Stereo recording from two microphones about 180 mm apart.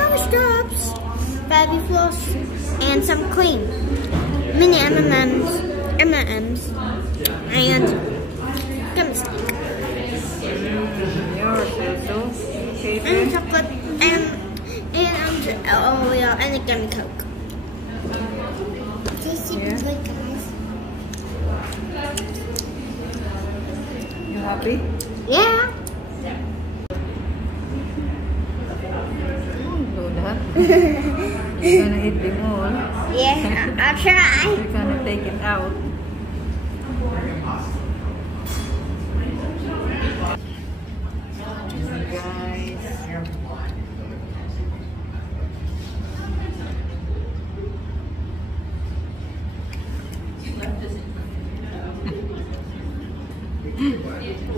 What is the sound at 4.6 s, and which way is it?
A woman's voice, 85° left.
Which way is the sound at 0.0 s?
75° left (ahead or behind).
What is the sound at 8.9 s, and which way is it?
A woman's voice, 70° left (ahead or behind).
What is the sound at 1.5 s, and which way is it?
A woman's voice, 85° left.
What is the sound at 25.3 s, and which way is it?
A child's voice, 20° left (ahead or behind).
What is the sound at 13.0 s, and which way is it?
A woman's voice, 85° left.